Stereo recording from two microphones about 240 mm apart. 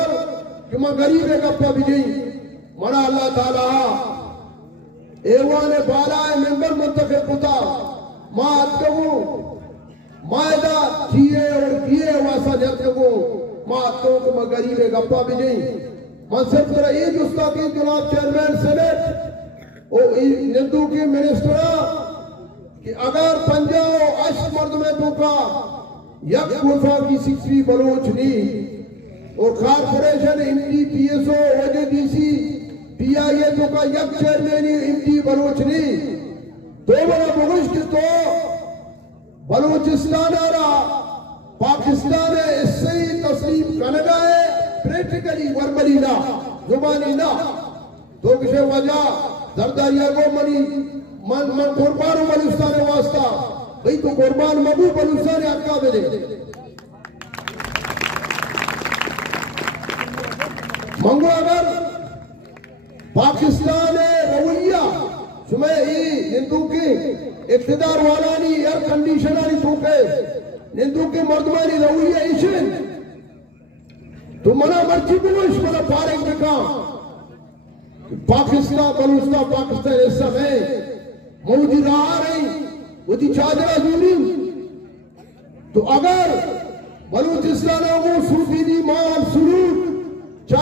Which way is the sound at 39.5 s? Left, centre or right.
Right.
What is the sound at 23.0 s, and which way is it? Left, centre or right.
A man's voice, right.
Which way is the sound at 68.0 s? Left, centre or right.
Right.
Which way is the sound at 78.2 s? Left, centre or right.
Right.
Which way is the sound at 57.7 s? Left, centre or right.
Centre.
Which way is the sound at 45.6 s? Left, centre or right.
Right.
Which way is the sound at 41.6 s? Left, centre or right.
Right.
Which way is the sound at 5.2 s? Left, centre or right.
Right.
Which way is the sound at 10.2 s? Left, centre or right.
Right.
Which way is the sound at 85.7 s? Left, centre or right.
Right.